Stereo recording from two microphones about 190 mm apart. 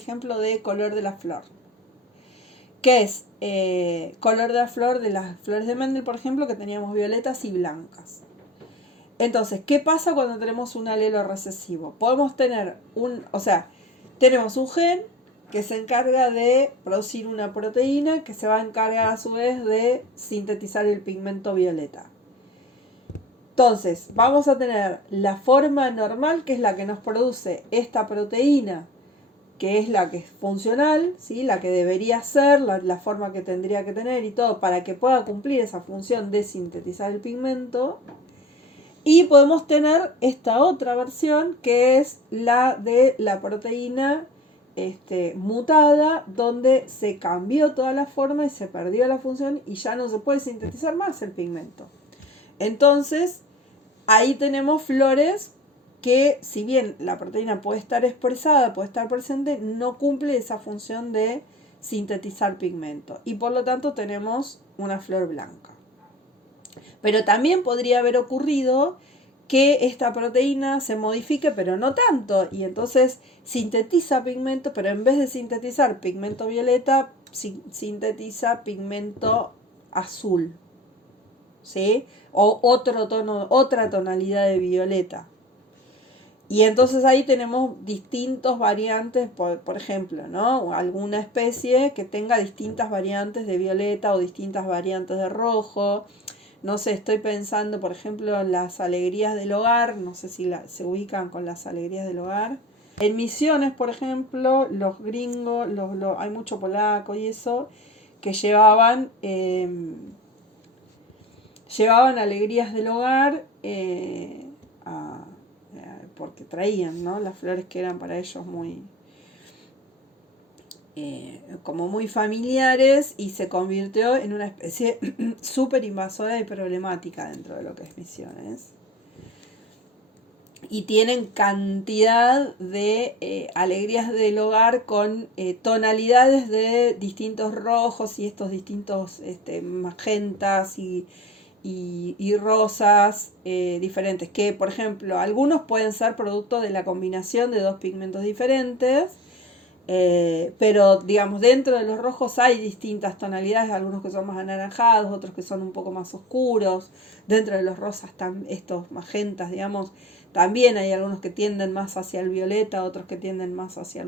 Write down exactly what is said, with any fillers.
ejemplo de color de la flor, que es eh, color de la flor de las flores de Mendel, por ejemplo, que teníamos violetas y blancas. Entonces, ¿qué pasa cuando tenemos un alelo recesivo? Podemos tener un, o sea, tenemos un gen que se encarga de producir una proteína que se va a encargar a su vez de sintetizar el pigmento violeta. Entonces, vamos a tener la forma normal, que es la que nos produce esta proteína, que es la que es funcional, ¿sí? La que debería ser, la, la forma que tendría que tener y todo, para que pueda cumplir esa función de sintetizar el pigmento. Y podemos tener esta otra versión, que es la de la proteína este, mutada, donde se cambió toda la forma y se perdió la función y ya no se puede sintetizar más el pigmento. Entonces, ahí tenemos flores que, si bien la proteína puede estar expresada, puede estar presente, no cumple esa función de sintetizar pigmento. Y por lo tanto tenemos una flor blanca. Pero también podría haber ocurrido que esta proteína se modifique, pero no tanto. Y entonces sintetiza pigmento, pero en vez de sintetizar pigmento violeta, sintetiza pigmento azul, ¿sí? O otro tono, otra tonalidad de violeta. Y entonces ahí tenemos distintas variantes, por, por ejemplo, ¿no? Alguna especie que tenga distintas variantes de violeta o distintas variantes de rojo. No sé, estoy pensando, por ejemplo, en las alegrías del hogar. No sé si la, se ubican con las alegrías del hogar. En Misiones, por ejemplo, los gringos, los, los, hay mucho polaco y eso, que llevaban... Eh, Llevaban alegrías del hogar eh, a, a, porque traían, ¿no? Las flores que eran para ellos muy eh, como muy familiares, y se convirtió en una especie súper invasora y problemática dentro de lo que es Misiones. Y tienen cantidad de eh, alegrías del hogar con eh, tonalidades de distintos rojos y estos distintos este, magentas y Y, y rosas eh, diferentes, que por ejemplo algunos pueden ser producto de la combinación de dos pigmentos diferentes, eh, pero digamos dentro de los rojos hay distintas tonalidades, algunos que son más anaranjados, otros que son un poco más oscuros. Dentro de los rosas están estos magentas, digamos, también hay algunos que tienden más hacia el violeta, otros que tienden más hacia el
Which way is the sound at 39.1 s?
30° left (ahead or behind).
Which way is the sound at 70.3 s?
30° left (ahead or behind).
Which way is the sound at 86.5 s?
30° left (ahead or behind).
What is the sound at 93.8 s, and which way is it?
Speech, 30° left (ahead or behind).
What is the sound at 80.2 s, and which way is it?
A woman's voice, 30° left (ahead or behind).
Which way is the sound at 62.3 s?
30° left (ahead or behind).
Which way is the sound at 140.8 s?
35° left (ahead or behind).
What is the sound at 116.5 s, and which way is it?
Speech, 30° left (ahead or behind).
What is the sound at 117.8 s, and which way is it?
Speech, 35° left (ahead or behind).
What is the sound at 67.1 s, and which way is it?
Speech, 30° left (ahead or behind).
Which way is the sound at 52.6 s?
35° left (ahead or behind).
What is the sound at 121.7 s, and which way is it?
Speech, 30° left (ahead or behind).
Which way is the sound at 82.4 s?
25° left (ahead or behind).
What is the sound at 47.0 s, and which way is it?
Speech, 30° left (ahead or behind).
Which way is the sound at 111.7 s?
30° left (ahead or behind).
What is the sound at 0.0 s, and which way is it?
A woman's voice, 35° left (ahead or behind).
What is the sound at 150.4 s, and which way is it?
Speech, 30° left (ahead or behind).